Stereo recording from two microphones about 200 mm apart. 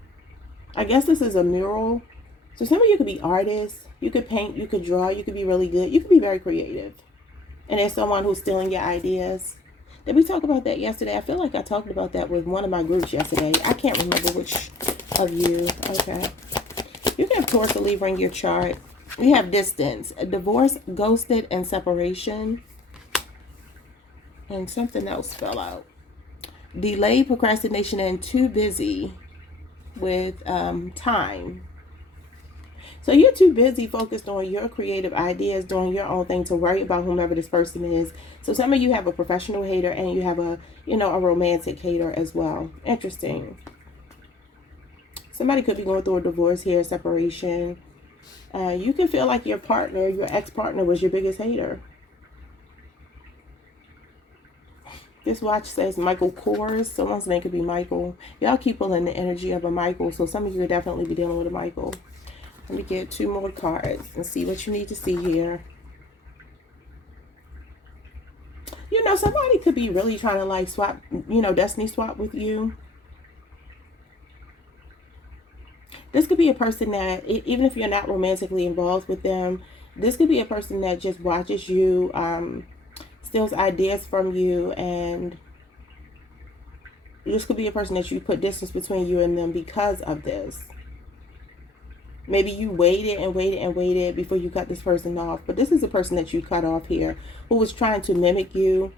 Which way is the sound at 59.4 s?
30° left (ahead or behind).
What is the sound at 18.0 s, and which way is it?
A woman's voice, 35° left (ahead or behind).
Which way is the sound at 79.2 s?
25° left (ahead or behind).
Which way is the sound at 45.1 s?
25° left (ahead or behind).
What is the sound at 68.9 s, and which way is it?
A woman's voice, 30° left (ahead or behind).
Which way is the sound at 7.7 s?
25° left (ahead or behind).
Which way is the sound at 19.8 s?
30° left (ahead or behind).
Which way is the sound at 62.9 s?
35° left (ahead or behind).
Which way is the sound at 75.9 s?
30° left (ahead or behind).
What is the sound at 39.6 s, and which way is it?
Speech, 30° left (ahead or behind).